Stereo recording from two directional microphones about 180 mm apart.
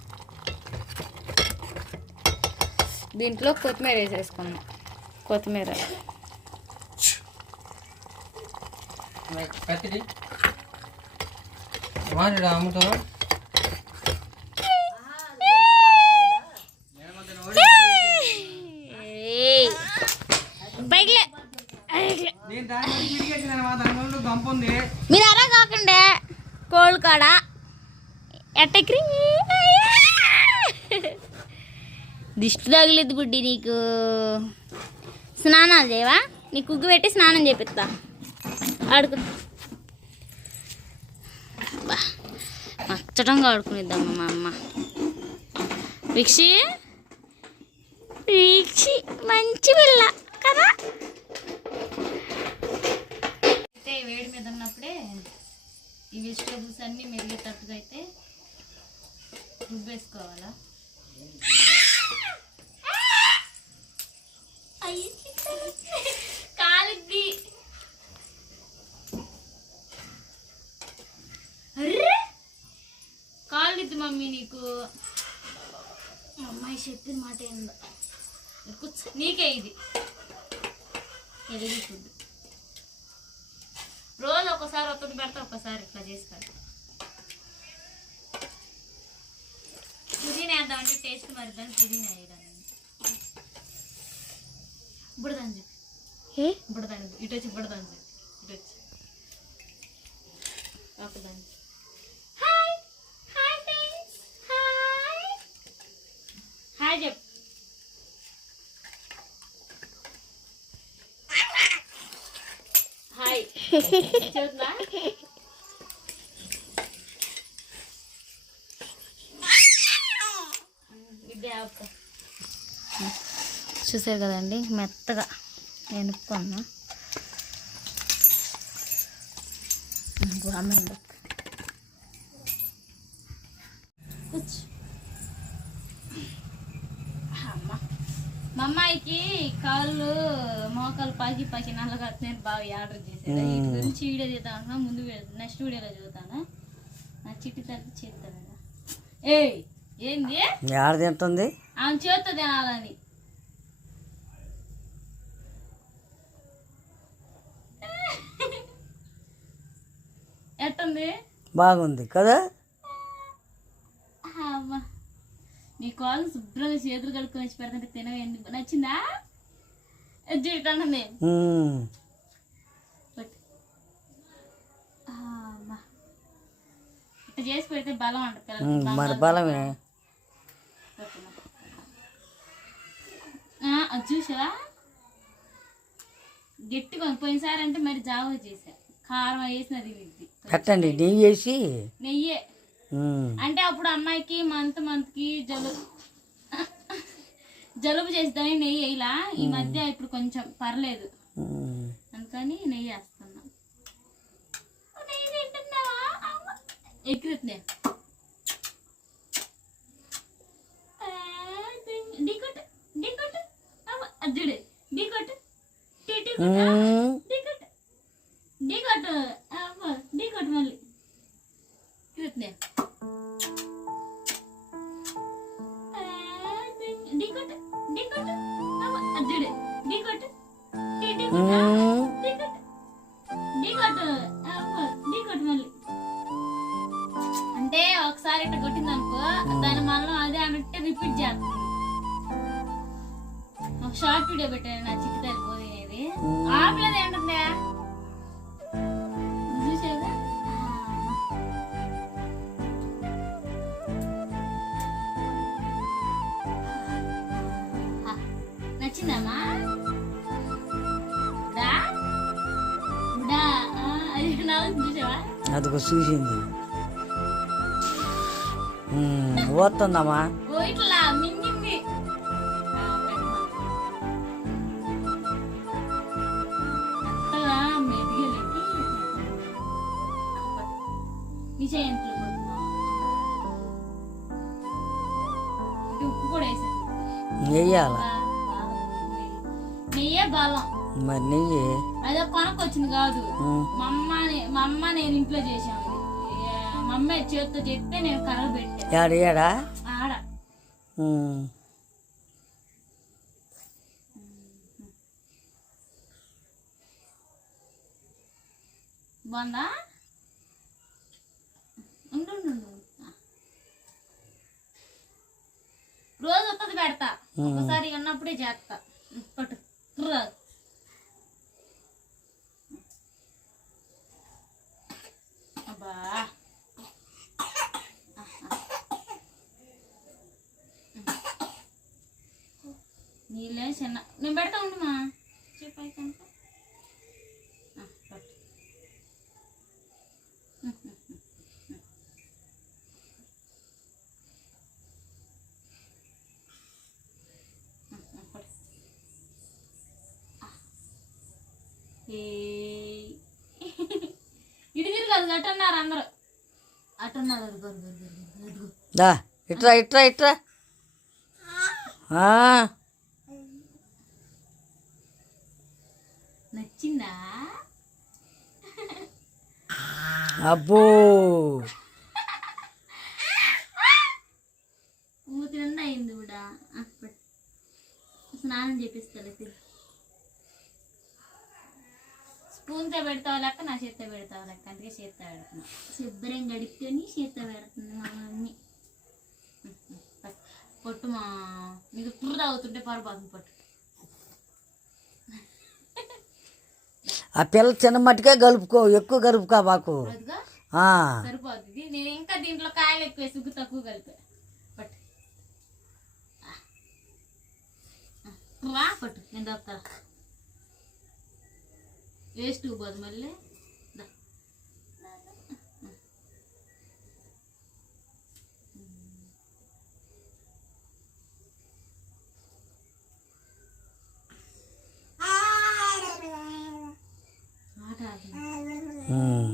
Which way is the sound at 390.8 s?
Centre (ahead or behind).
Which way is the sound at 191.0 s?
10° right (ahead or behind).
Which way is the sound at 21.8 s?
35° left (ahead or behind).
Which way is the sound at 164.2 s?
5° left (ahead or behind).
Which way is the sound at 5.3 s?
5° right (ahead or behind).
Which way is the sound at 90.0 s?
15° left (ahead or behind).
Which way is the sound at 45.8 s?
15° left (ahead or behind).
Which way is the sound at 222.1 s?
Centre (ahead or behind).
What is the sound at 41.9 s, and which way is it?
Dog, centre (ahead or behind).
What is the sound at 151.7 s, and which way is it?
A woman's voice, 5° left (ahead or behind).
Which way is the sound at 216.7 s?
10° right (ahead or behind).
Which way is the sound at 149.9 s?
5° left (ahead or behind).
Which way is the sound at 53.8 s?
5° left (ahead or behind).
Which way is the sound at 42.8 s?
Centre (ahead or behind).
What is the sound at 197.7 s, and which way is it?
A woman's voice, centre (ahead or behind).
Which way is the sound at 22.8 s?
Centre (ahead or behind).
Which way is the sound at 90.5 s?
Centre (ahead or behind).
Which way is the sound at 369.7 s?
5° left (ahead or behind).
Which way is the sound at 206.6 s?
5° left (ahead or behind).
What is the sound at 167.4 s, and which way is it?
A woman's voice, 5° left (ahead or behind).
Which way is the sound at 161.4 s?
10° right (ahead or behind).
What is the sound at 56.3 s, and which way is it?
Speech, centre (ahead or behind).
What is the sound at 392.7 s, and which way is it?
Speech, centre (ahead or behind).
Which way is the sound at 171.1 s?
15° right (ahead or behind).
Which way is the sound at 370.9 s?
10° right (ahead or behind).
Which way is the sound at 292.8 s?
Centre (ahead or behind).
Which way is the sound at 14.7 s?
Centre (ahead or behind).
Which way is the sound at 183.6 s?
5° left (ahead or behind).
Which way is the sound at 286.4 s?
Centre (ahead or behind).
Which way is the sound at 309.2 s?
Centre (ahead or behind).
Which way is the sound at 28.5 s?
Centre (ahead or behind).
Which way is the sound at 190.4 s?
5° right (ahead or behind).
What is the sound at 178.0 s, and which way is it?
A woman's voice, centre (ahead or behind).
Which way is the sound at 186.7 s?
5° left (ahead or behind).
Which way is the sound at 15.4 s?
Centre (ahead or behind).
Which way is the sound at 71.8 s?
5° right (ahead or behind).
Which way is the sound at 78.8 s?
Centre (ahead or behind).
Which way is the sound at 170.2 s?
5° left (ahead or behind).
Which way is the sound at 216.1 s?
5° left (ahead or behind).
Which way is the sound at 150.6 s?
10° right (ahead or behind).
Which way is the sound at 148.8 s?
5° left (ahead or behind).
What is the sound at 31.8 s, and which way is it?
A woman's voice, 10° left (ahead or behind).